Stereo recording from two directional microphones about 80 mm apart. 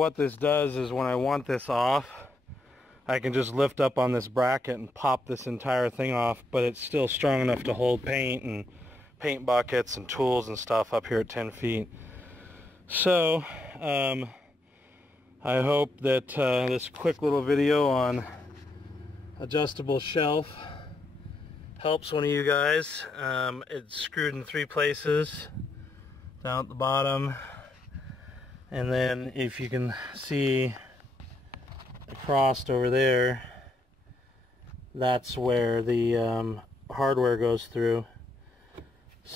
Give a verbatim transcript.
What this does is when I want this off, I can just lift up on this bracket and pop this entire thing off, but it's still strong enough to hold paint and paint buckets and tools and stuff up here at ten feet. So um, I hope that uh, this quick little video on adjustable shelf helps one of you guys. Um, it's screwed in three places down at the bottom, and then if you can see across over there, that's where the um, hardware goes through.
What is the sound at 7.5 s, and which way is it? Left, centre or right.
Speech, centre.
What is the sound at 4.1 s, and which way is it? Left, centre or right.
Speech, right.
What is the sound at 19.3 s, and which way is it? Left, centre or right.
Speech, left.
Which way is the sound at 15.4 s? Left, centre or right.
Right.